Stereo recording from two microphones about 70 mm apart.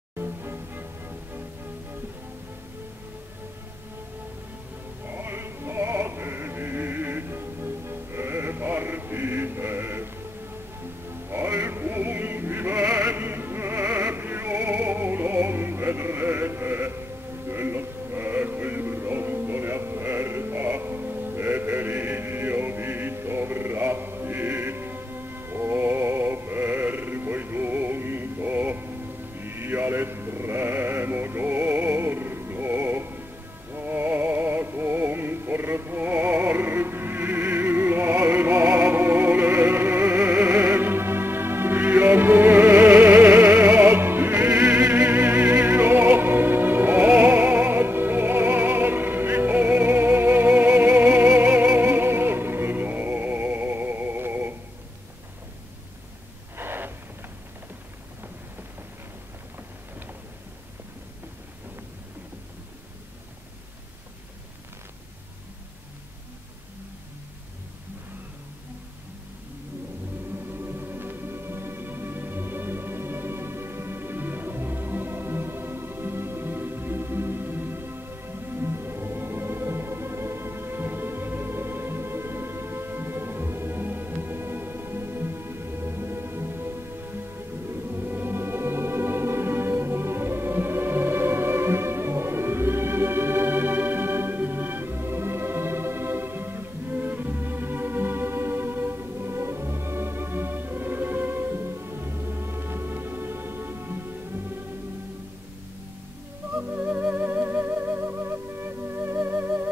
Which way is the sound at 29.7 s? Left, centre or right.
Right.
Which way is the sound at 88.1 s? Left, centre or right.
Right.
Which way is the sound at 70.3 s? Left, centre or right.
Right.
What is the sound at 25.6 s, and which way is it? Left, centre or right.
Synthetic singing, right.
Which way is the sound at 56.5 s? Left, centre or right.
Right.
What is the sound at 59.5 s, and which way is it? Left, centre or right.
Rain, right.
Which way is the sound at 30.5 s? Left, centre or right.
Right.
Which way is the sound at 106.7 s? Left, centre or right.
Right.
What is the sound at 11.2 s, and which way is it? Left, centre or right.
Music, right.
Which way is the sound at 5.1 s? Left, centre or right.
Right.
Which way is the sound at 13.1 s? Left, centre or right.
Right.